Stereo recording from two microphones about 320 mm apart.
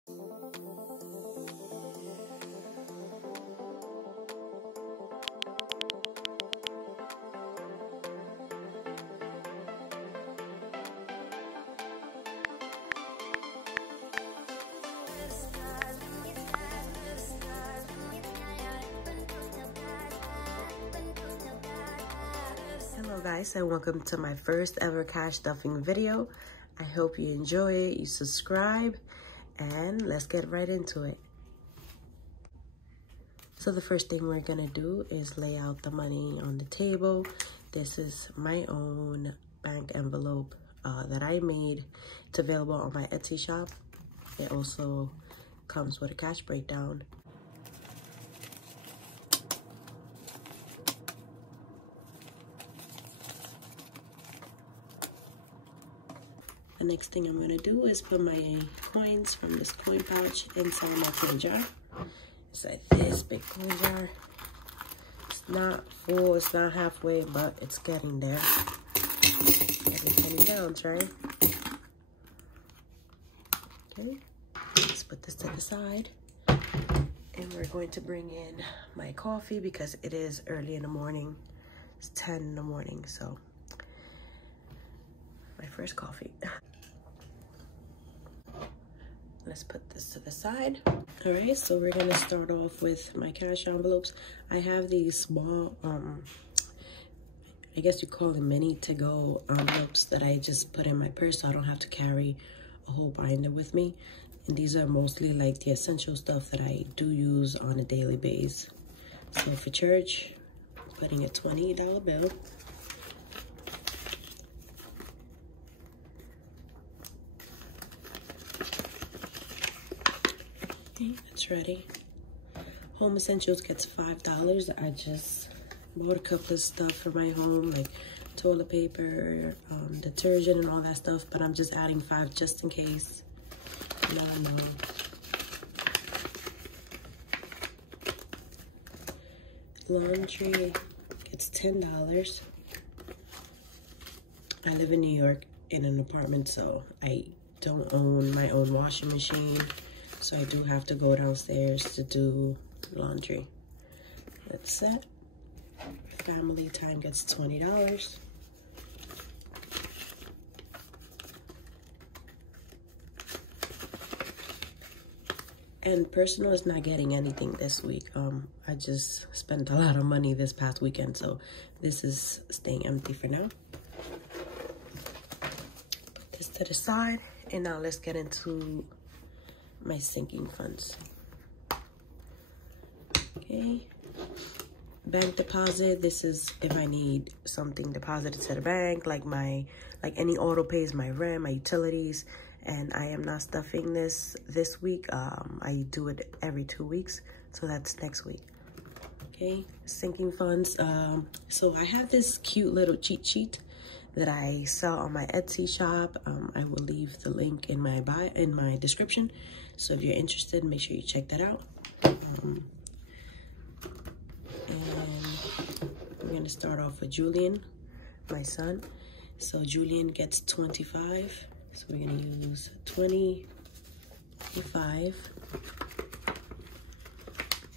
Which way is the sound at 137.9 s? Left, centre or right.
Centre.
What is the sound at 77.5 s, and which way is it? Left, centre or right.
Speech, centre.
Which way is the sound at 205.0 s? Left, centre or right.
Centre.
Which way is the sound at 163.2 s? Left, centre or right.
Centre.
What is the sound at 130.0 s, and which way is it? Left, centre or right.
Speech, centre.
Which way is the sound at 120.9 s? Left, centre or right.
Centre.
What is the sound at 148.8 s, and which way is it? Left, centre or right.
Speech, centre.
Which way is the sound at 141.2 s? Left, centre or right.
Centre.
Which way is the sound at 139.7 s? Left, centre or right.
Centre.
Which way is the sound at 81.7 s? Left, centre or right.
Centre.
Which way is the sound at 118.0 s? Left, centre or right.
Centre.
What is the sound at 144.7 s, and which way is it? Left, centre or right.
Speech, centre.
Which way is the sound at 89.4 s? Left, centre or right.
Centre.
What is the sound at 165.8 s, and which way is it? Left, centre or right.
Speech, centre.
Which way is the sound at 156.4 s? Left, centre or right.
Centre.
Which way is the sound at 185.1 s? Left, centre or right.
Centre.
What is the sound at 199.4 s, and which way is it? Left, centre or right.
Speech, centre.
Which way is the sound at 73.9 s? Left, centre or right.
Centre.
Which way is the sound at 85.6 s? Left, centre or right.
Centre.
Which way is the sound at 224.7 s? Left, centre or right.
Centre.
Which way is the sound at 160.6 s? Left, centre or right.
Centre.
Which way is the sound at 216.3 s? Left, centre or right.
Centre.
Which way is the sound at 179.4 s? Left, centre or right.
Centre.